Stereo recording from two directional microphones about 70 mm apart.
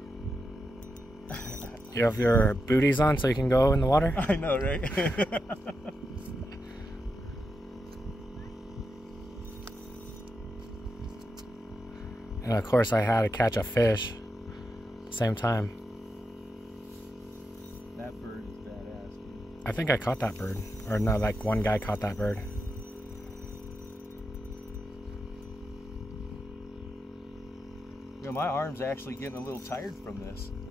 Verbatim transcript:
You have your booties on so you can go in the water? I know, right? And of course I had to catch a fish at the same time. That bird is badass. I think I caught that bird. Or no, like one guy caught that bird. You know, my arm's actually getting a little tired from this.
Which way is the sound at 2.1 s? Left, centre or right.
Left.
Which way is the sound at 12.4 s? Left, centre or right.
Left.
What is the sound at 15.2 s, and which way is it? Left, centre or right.
Speech, left.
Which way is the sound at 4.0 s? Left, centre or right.
Left.